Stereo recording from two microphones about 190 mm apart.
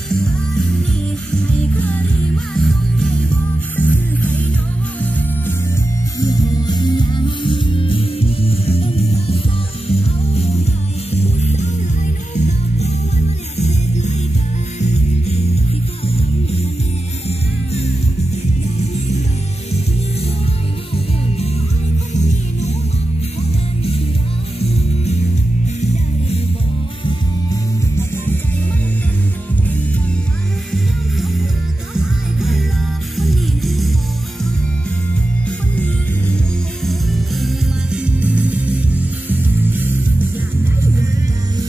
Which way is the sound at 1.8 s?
5° left (ahead or behind).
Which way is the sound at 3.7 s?
10° left (ahead or behind).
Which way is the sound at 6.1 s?
20° left (ahead or behind).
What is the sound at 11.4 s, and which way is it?
Music, 35° left (ahead or behind).